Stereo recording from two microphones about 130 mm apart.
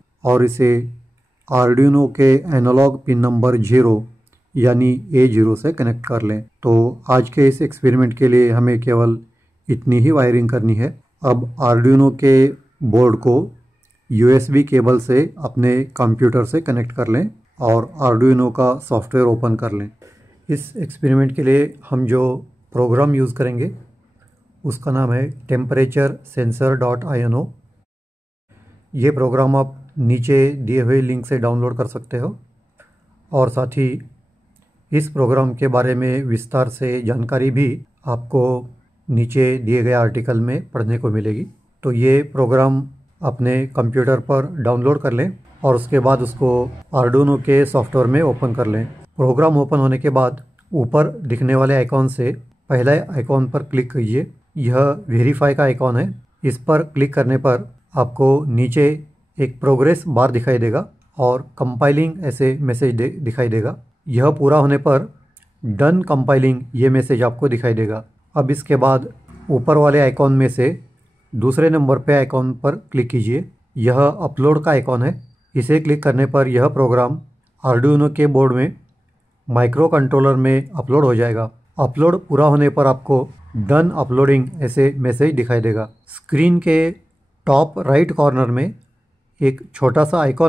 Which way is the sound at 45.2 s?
15° right (ahead or behind).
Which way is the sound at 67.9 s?
15° right (ahead or behind).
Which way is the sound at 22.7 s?
15° right (ahead or behind).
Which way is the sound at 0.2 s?
20° right (ahead or behind).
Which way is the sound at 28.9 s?
20° right (ahead or behind).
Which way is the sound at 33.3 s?
20° right (ahead or behind).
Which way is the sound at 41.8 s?
15° right (ahead or behind).